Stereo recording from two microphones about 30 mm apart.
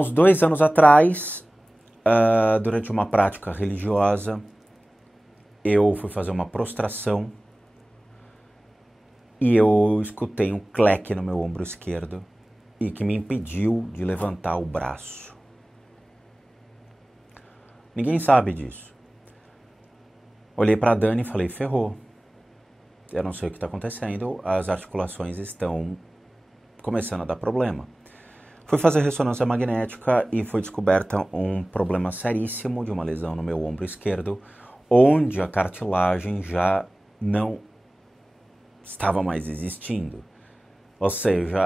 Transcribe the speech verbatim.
Uns dois anos atrás, uh, durante uma prática religiosa, eu fui fazer uma prostração e eu escutei um cleque no meu ombro esquerdo e que me impediu de levantar o braço. Ninguém sabe disso. Olhei para a Dani e falei, ferrou. Eu não sei o que está acontecendo, as articulações estão começando a dar problema. Fui fazer ressonância magnética e foi descoberta um problema seríssimo de uma lesão no meu ombro esquerdo, onde a cartilagem já não estava mais existindo. Ou seja,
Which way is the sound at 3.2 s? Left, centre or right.
Left.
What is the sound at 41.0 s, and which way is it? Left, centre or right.
Speech, right.